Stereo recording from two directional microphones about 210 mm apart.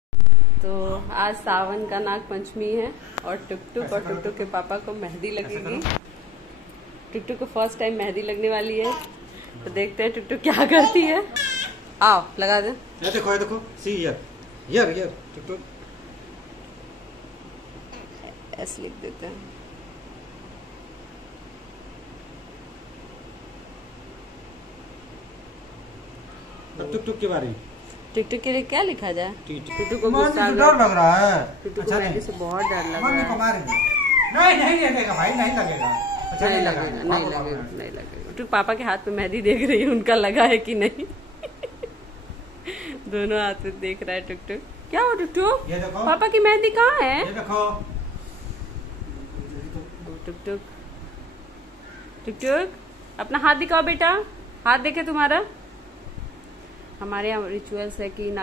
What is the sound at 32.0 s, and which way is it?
Speech, 15° right (ahead or behind).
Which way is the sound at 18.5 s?
20° right (ahead or behind).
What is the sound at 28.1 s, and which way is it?
Speech, 20° right (ahead or behind).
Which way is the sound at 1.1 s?
10° right (ahead or behind).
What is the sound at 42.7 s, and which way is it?
A woman's voice, 5° right (ahead or behind).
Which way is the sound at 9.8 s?
10° right (ahead or behind).